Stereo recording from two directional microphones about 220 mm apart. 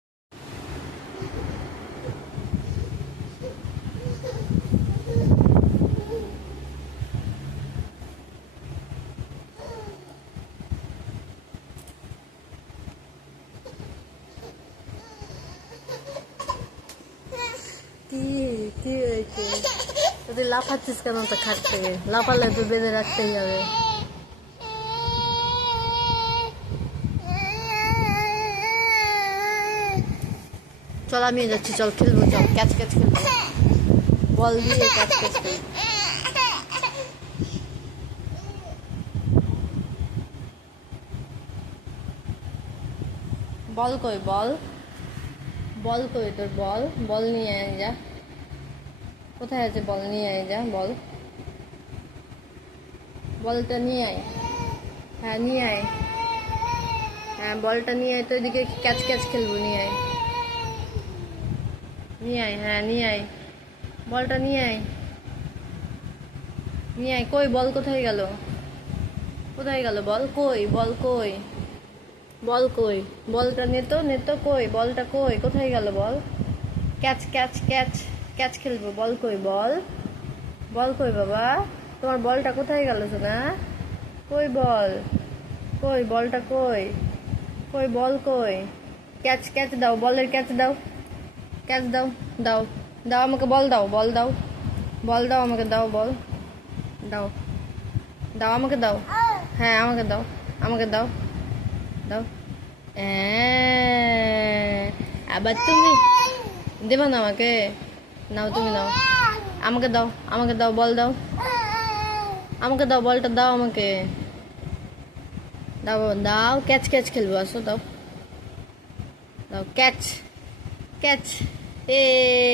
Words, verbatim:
কি কি হয়েছে? তুই লাফাচ্ছিস কেন? তো খাট থেকে লাফালে তো বেঁধে রাখতেই হবে। চল আমি যাচ্ছি, চল খেলবো, চল ক্যাচ ক্যাচ খেলবো, বল দিয়ে ক্যাচ ক্যাচ খেলবো। বল কই? বল বল কই তোর? বল বল নিয়ে আয় যা। কোথায় আছে? বল নিয়ে আয় যা। বল বলটা নিয়ে আয়। হ্যাঁ নিয়ে আয়, হ্যাঁ বলটা নিয়ে আয়। তো এদিকে ক্যাচ ক্যাচ খেলবো, নিয়ে আয় নিয়ে আয়। হ্যাঁ নিয়ে আয়, বলটা নিয়ে আয় নিয়ে আয়। কই বল? কোথায় গেল? কোথায় গেল বল? কই বল? কই বল? কই বলটা? নেতো নেতো কই বলটা? কই কোথায় গেল বল? ক্যাচ ক্যাচ ক্যাচ ক্যাচ খেলবো। বল কই? বল বল কই বাবা? তোমার বলটা কোথায় গেল সোনা? কই বল? কই বলটা? কই কই বল? কই ক্যাচ ক্যাচ দাও, বলের ক্যাচ দাও, ক্যাচ দাও, দাও দাও আমাকে বল দাও, বল দাও, বল দাও আমাকে, দাও বল দাও, দাও আমাকে দাও। হ্যাঁ আমাকে দাও, আমাকে দাও, দাও। আবার তুমি দেবা না আমাকে? নাও তুমি নাও, আমাকে দাও, আমাকে দাও, বল দাও, আমাকে দাও, বলটা দাও আমাকে, দাও দাও। ক্যাচ ক্যাচ খেলবো, আসো দাও দাও ক্যাচ ক্যাচ। এ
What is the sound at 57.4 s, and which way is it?
Speech, 10° left (ahead or behind).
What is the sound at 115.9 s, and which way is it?
A woman's voice, 15° left (ahead or behind).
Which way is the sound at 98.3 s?
15° left (ahead or behind).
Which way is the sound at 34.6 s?
15° left (ahead or behind).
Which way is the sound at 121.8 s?
20° left (ahead or behind).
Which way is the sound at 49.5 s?
15° left (ahead or behind).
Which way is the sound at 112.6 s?
20° left (ahead or behind).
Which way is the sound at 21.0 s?
15° left (ahead or behind).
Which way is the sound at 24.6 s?
20° left (ahead or behind).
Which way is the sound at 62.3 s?
5° left (ahead or behind).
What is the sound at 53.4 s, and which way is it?
Speech, 15° left (ahead or behind).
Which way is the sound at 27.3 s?
15° left (ahead or behind).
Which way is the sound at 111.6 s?
5° left (ahead or behind).